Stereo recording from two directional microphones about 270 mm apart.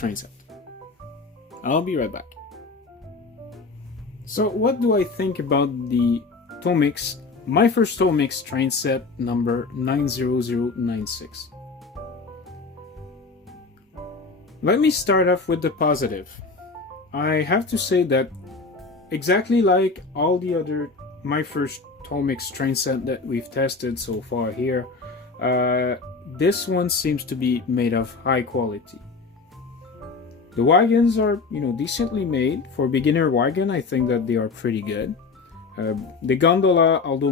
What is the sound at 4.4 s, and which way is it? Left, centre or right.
Speech, left.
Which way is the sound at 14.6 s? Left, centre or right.
Left.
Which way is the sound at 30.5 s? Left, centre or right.
Left.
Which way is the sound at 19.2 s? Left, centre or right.
Left.